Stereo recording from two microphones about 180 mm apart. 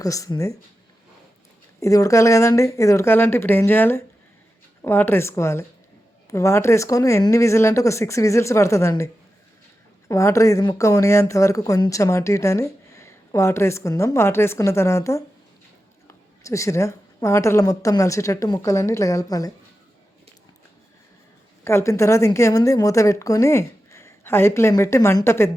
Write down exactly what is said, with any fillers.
వస్తుంది. ఇది ఉడకాలి కదండి. ఇది ఉడకాలంటే ఇప్పుడు ఏం చేయాలి, వాటర్ వేసుకోవాలి. ఇప్పుడు వాటర్ వేసుకొని ఎన్ని విజిల్ అంటే ఒక సిక్స్ విజిల్స్ పడుతుందండి. వాటర్ ఇది ముక్క మునిగేంత వరకు కొంచెం అటు ఇటు అని వాటర్ వేసుకుందాం. వాటర్ వేసుకున్న తర్వాత చూసిరా వాటర్లో మొత్తం కలిసేటట్టు ముక్కలన్నీ ఇట్లా కలపాలి. కలిపిన తర్వాత ఇంకేముంది, మూత పెట్టుకొని హై ఫ్లేమ్ పెట్టి మంట పెద్ద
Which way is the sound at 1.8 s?
15° left (ahead or behind).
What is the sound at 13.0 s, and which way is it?
A woman's voice, 15° left (ahead or behind).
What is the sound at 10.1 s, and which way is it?
Speech, 15° left (ahead or behind).